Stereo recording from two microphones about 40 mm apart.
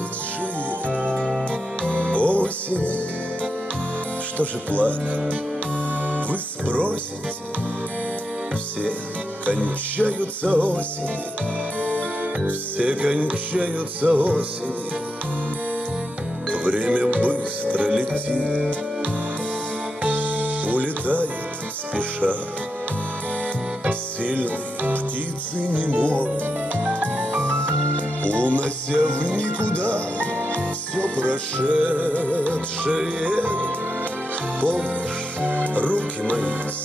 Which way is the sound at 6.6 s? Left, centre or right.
Right.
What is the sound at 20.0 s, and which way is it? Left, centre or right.
Music, right.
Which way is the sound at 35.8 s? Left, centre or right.
Left.